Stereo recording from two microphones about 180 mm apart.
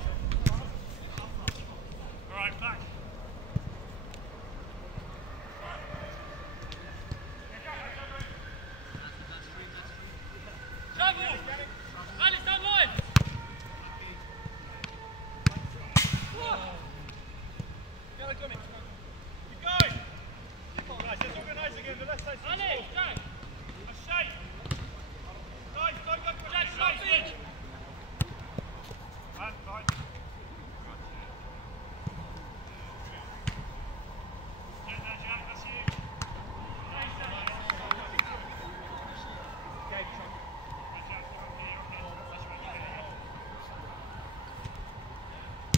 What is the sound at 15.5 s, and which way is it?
Basketball bounce, 5° left (ahead or behind).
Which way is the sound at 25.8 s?
40° right (ahead or behind).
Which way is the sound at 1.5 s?
10° left (ahead or behind).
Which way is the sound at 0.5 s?
15° right (ahead or behind).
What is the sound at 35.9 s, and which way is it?
Basketball bounce, 5° left (ahead or behind).